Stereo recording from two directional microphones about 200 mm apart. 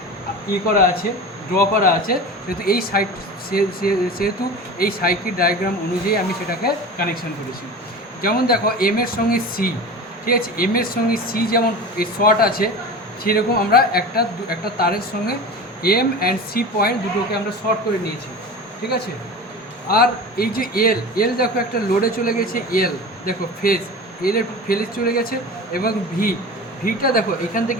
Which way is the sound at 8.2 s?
50° left (ahead or behind).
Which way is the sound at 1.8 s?
45° left (ahead or behind).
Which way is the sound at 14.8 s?
50° left (ahead or behind).